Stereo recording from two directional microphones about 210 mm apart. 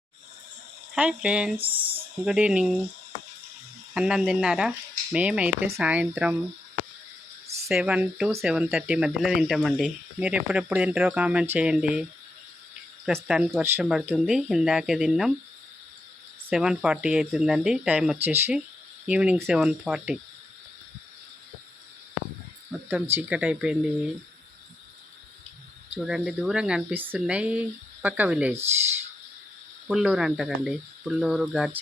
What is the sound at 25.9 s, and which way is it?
Speech, 5° right (ahead or behind).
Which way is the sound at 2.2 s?
5° right (ahead or behind).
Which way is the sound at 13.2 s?
5° right (ahead or behind).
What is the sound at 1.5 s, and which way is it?
Speech, 25° right (ahead or behind).